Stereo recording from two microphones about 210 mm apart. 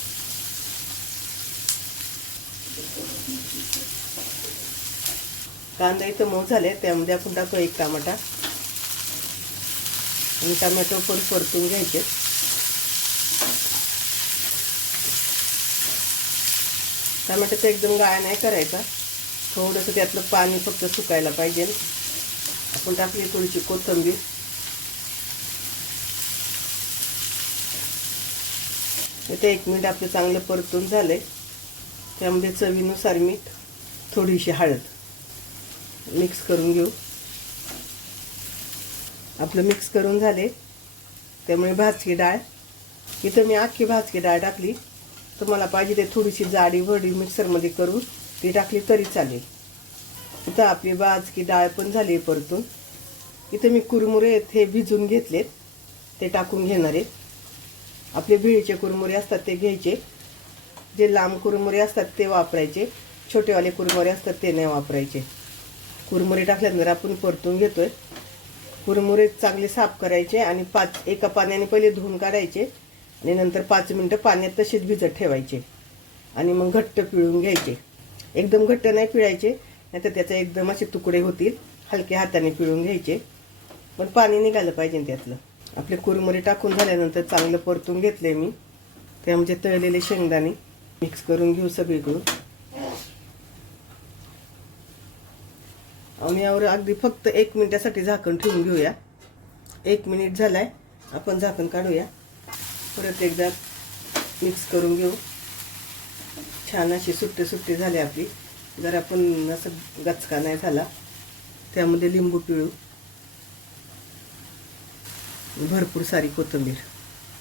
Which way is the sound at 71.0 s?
35° left (ahead or behind).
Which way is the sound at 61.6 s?
35° left (ahead or behind).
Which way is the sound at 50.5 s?
35° left (ahead or behind).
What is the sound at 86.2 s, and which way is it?
Speech, 40° left (ahead or behind).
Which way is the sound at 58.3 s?
35° left (ahead or behind).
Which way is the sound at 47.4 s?
35° left (ahead or behind).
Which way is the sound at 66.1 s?
35° left (ahead or behind).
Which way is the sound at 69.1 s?
35° left (ahead or behind).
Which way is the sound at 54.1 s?
35° left (ahead or behind).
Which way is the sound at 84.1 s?
35° left (ahead or behind).